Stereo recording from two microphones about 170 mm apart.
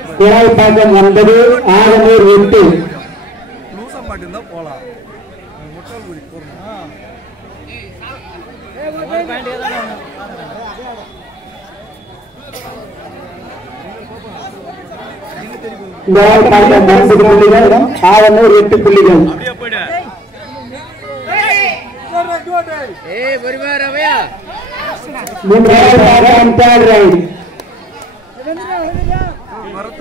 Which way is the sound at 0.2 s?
40° right (ahead or behind).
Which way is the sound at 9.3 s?
10° left (ahead or behind).